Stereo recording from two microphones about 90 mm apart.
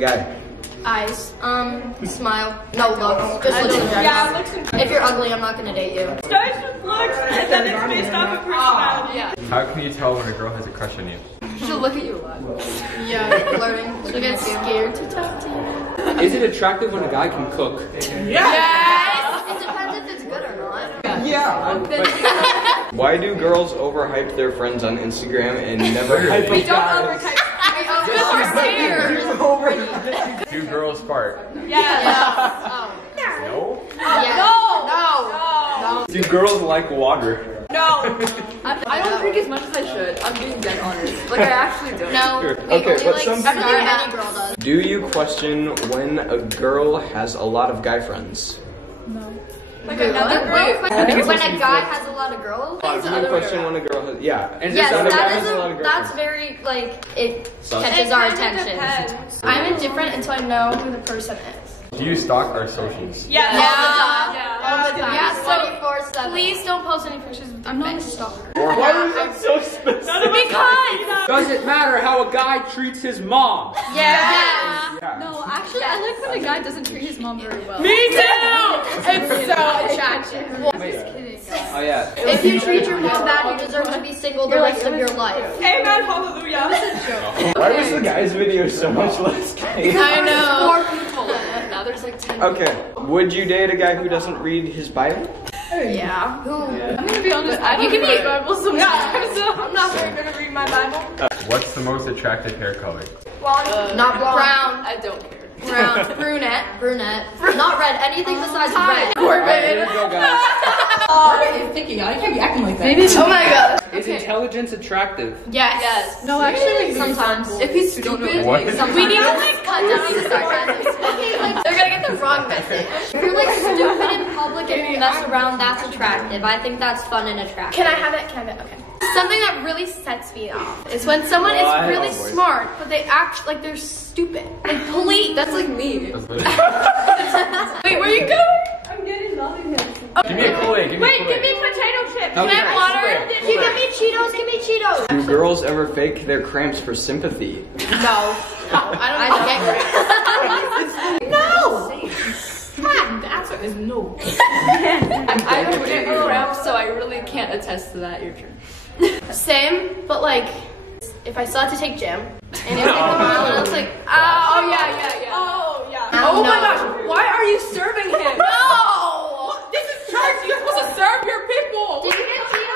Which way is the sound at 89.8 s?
5° right (ahead or behind).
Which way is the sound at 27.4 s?
5° left (ahead or behind).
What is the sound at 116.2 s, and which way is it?
Speech, 20° left (ahead or behind).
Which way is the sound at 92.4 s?
15° right (ahead or behind).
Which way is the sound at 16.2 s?
20° right (ahead or behind).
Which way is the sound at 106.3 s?
15° left (ahead or behind).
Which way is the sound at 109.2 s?
5° left (ahead or behind).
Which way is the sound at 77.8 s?
10° left (ahead or behind).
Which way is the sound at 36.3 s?
20° right (ahead or behind).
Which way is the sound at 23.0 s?
20° right (ahead or behind).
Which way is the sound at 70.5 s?
5° left (ahead or behind).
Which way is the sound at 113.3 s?
Centre (ahead or behind).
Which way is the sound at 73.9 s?
10° left (ahead or behind).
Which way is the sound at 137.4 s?
15° left (ahead or behind).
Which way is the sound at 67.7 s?
15° left (ahead or behind).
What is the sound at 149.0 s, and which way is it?
A woman's voice, 15° left (ahead or behind).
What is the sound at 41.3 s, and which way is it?
A woman's voice, 15° right (ahead or behind).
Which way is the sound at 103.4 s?
15° left (ahead or behind).